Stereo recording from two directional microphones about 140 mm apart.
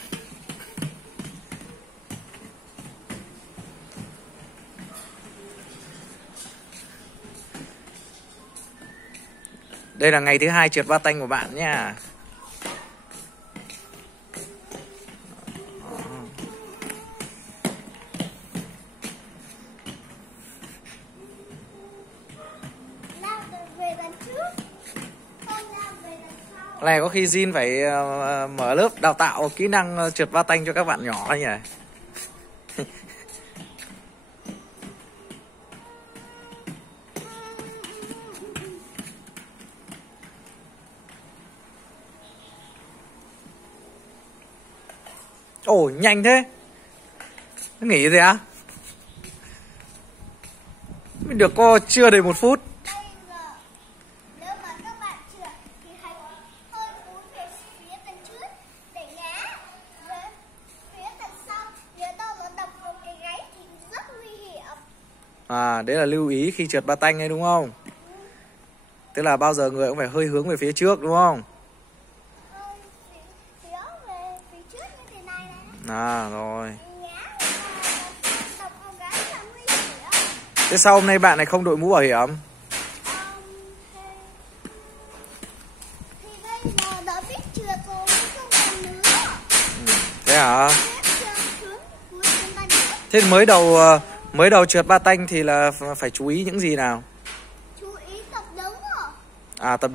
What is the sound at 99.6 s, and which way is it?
Speech, 10° left (ahead or behind).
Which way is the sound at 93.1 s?
10° left (ahead or behind).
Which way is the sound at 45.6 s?
15° left (ahead or behind).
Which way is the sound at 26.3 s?
10° left (ahead or behind).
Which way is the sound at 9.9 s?
15° left (ahead or behind).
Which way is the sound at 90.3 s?
5° left (ahead or behind).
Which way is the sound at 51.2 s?
10° left (ahead or behind).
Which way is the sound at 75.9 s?
10° left (ahead or behind).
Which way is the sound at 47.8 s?
10° left (ahead or behind).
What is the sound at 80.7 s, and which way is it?
Speech, 15° left (ahead or behind).